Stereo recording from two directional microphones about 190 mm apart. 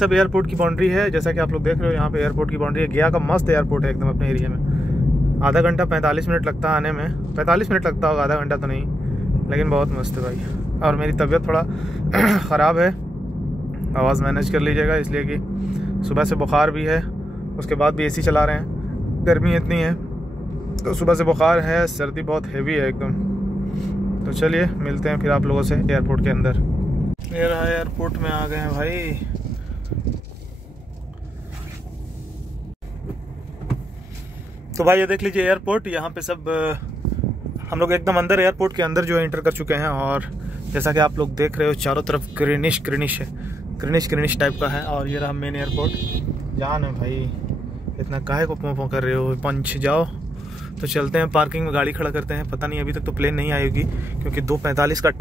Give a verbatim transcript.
सब एयरपोर्ट की बाउंड्री है, जैसा कि आप लोग देख रहे हो यहाँ पे एयरपोर्ट की बाउंड्री है। गया का मस्त एयरपोर्ट है एकदम अपने एरिया में। आधा घंटा पैंतालीस मिनट लगता है आने में, पैंतालीस मिनट लगता होगा, आधा घंटा तो नहीं, लेकिन बहुत मस्त है भाई। और मेरी तबीयत थोड़ा ख़राब है, आवाज़ मैनेज कर लीजिएगा, इसलिए कि सुबह से बुखार भी है, उसके बाद भी एसी चला रहे हैं, गर्मी इतनी है तो सुबह से बुखार है, सर्दी बहुत हेवी है एकदम। तो चलिए मिलते हैं फिर आप लोगों से एयरपोर्ट के अंदर। ये रहा एयरपोर्ट में आ गए हैं भाई। तो भाई ये देख लीजिए एयरपोर्ट, यहाँ पे सब हम लोग एकदम अंदर एयरपोर्ट के अंदर जो है इंटर कर चुके हैं। और जैसा कि आप लोग देख रहे हो चारों तरफ ग्रीनिश ग्रीनिश है, ग्रीनिश ग्रीनिश टाइप का है। और ये रहा मेन एयरपोर्ट। जान है भाई, इतना काहे को पों पों कर रहे हो, पंच जाओ। तो चलते हैं पार्किंग में गाड़ी खड़ा करते हैं। पता नहीं अभी तक तो प्लेन नहीं आएगी, क्योंकि दो पैंतालीस का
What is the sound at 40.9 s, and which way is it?
Speech, 20° right (ahead or behind).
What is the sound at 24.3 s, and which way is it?
Speech, centre (ahead or behind).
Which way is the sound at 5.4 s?
5° right (ahead or behind).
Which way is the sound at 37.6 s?
15° right (ahead or behind).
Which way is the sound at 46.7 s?
20° right (ahead or behind).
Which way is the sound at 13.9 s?
Centre (ahead or behind).